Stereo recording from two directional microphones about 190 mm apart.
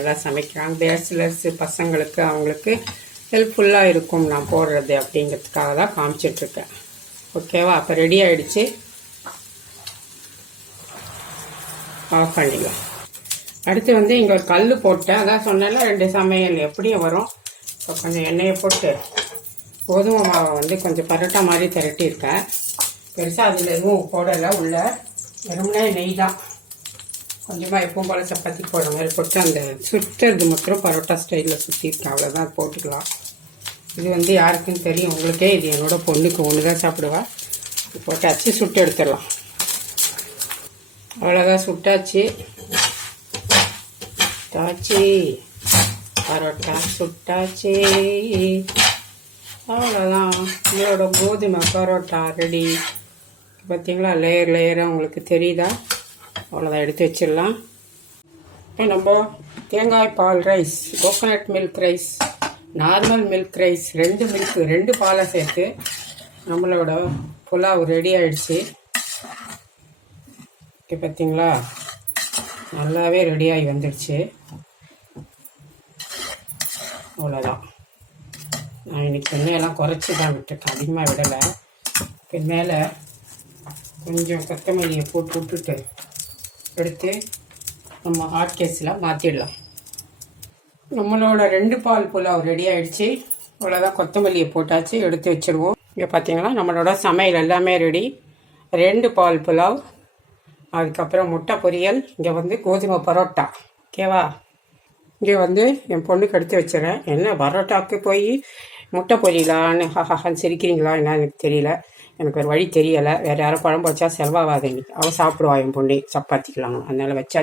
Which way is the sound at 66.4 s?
50° right (ahead or behind).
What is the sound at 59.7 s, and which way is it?
Speech, 35° right (ahead or behind).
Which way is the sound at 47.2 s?
50° right (ahead or behind).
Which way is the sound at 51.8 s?
55° right (ahead or behind).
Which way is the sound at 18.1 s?
50° right (ahead or behind).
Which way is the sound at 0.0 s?
55° right (ahead or behind).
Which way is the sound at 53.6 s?
55° right (ahead or behind).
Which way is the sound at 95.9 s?
5° right (ahead or behind).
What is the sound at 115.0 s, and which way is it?
Speech, 10° left (ahead or behind).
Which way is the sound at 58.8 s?
50° right (ahead or behind).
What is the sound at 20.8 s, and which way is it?
Speech, 55° right (ahead or behind).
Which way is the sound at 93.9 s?
35° right (ahead or behind).